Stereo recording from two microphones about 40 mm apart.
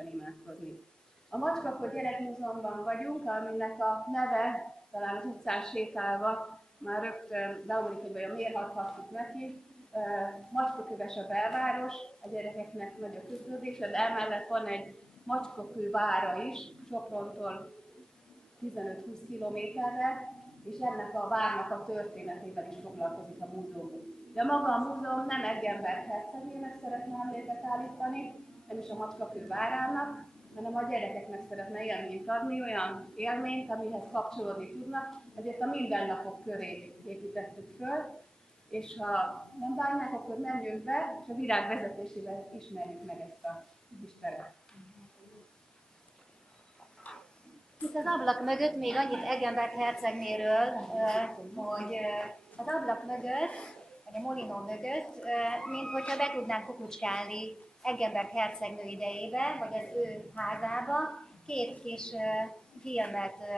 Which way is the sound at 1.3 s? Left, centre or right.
Centre.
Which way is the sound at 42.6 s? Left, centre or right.
Centre.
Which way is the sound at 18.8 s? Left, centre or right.
Centre.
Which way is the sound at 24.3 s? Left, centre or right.
Centre.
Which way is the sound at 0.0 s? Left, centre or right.
Centre.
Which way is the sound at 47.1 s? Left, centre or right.
Left.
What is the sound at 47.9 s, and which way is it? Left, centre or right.
A woman's voice, centre.